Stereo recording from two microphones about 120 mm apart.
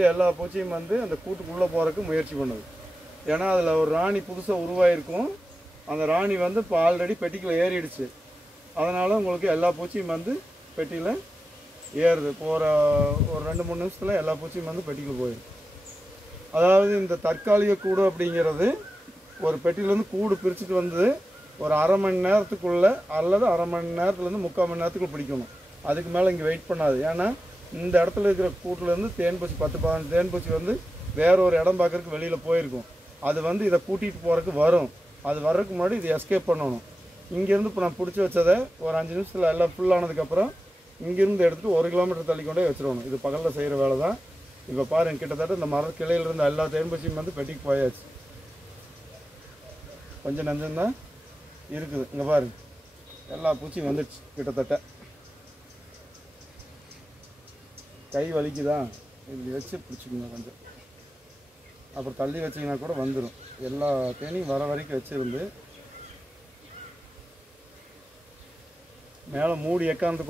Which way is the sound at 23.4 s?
10° right (ahead or behind).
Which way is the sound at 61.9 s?
10° right (ahead or behind).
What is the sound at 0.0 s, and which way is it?
Speech, 10° right (ahead or behind).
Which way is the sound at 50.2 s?
10° right (ahead or behind).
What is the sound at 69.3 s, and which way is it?
Speech, 10° right (ahead or behind).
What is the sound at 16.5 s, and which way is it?
Speech, 15° right (ahead or behind).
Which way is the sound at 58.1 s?
15° right (ahead or behind).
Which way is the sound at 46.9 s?
10° right (ahead or behind).